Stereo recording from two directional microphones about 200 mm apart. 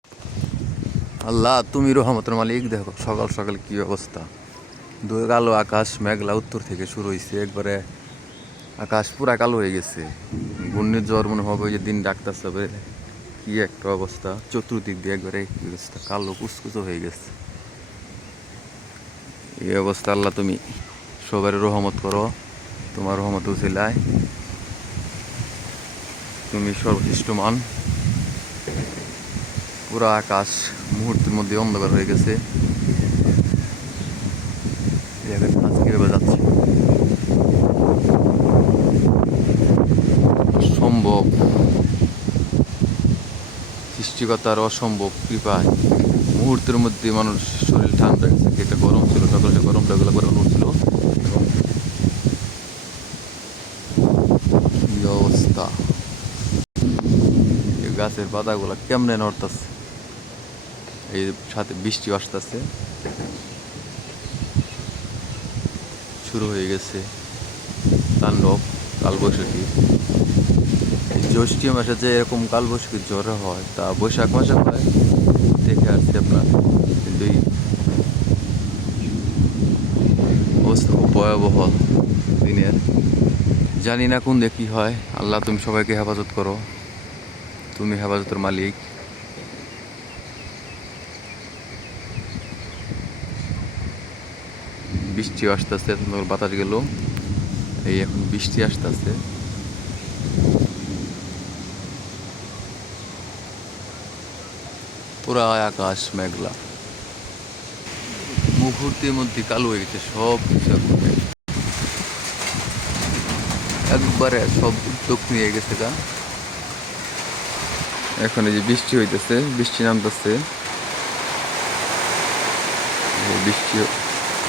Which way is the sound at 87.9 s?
Centre (ahead or behind).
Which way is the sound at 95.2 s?
5° left (ahead or behind).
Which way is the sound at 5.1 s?
Centre (ahead or behind).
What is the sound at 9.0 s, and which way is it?
Speech, 15° right (ahead or behind).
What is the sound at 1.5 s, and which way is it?
Speech, centre (ahead or behind).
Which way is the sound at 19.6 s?
5° right (ahead or behind).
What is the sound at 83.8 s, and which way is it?
Speech, 10° left (ahead or behind).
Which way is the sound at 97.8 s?
5° left (ahead or behind).